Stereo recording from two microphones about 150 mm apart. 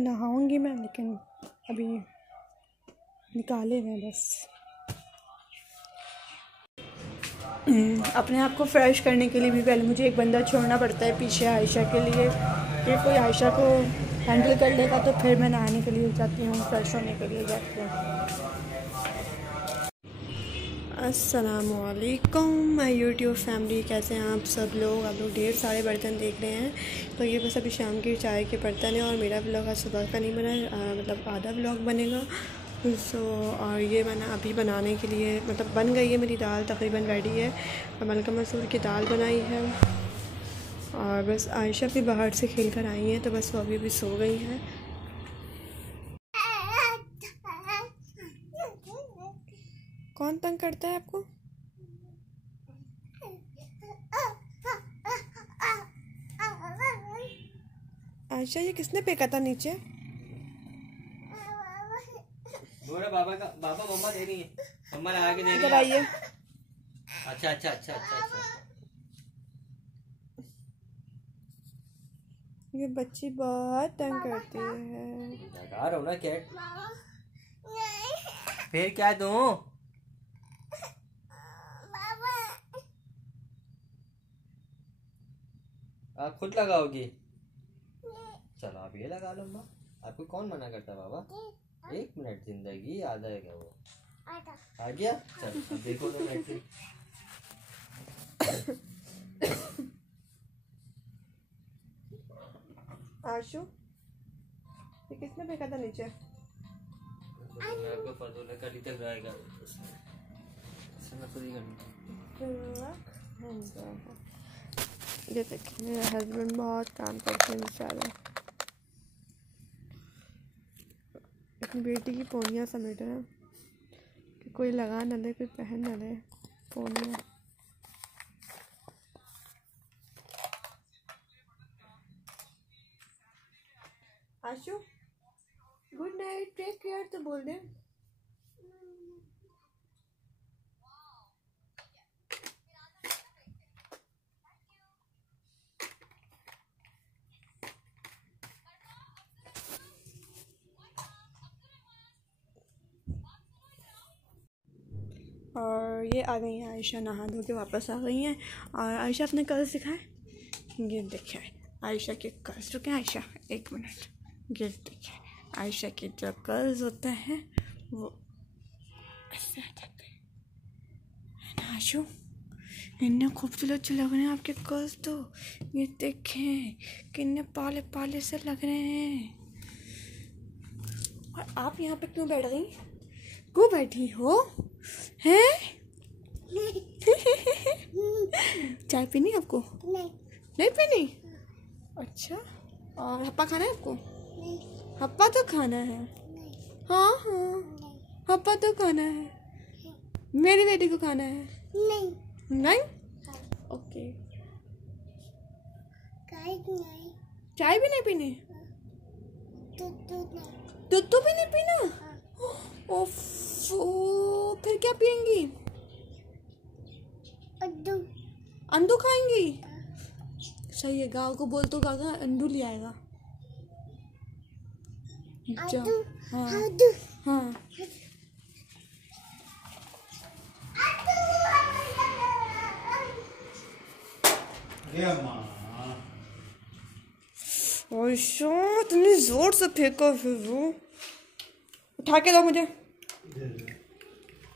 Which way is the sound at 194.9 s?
25° left (ahead or behind).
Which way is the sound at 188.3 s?
30° left (ahead or behind).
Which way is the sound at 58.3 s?
30° right (ahead or behind).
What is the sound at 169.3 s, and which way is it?
Speech, 40° left (ahead or behind).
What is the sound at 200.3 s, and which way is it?
Speech, 35° left (ahead or behind).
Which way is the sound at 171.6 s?
30° left (ahead or behind).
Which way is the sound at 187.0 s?
30° left (ahead or behind).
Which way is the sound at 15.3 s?
15° right (ahead or behind).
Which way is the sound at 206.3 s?
20° right (ahead or behind).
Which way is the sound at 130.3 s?
35° right (ahead or behind).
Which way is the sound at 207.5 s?
40° left (ahead or behind).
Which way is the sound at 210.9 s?
40° left (ahead or behind).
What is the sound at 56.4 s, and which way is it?
Babbling, centre (ahead or behind).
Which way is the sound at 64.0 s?
70° left (ahead or behind).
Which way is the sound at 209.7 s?
20° right (ahead or behind).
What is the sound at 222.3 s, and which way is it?
Speech, 35° left (ahead or behind).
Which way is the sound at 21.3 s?
15° left (ahead or behind).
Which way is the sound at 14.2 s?
25° right (ahead or behind).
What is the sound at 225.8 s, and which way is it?
A child's voice, 25° right (ahead or behind).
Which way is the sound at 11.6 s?
15° right (ahead or behind).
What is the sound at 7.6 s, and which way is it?
Speech, 5° left (ahead or behind).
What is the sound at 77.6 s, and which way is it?
Babbling, centre (ahead or behind).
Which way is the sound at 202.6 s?
25° left (ahead or behind).